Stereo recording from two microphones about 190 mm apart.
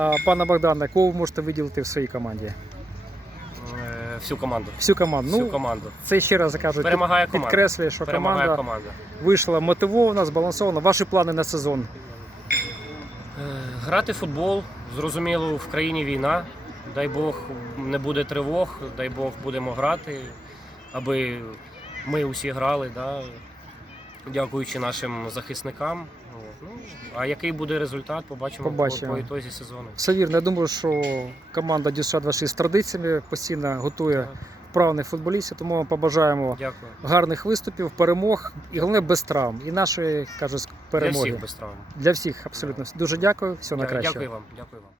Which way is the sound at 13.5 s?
Centre (ahead or behind).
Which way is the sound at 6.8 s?
5° right (ahead or behind).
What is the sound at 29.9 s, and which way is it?
Speech, 15° right (ahead or behind).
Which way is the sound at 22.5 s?
Centre (ahead or behind).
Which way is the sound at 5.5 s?
5° right (ahead or behind).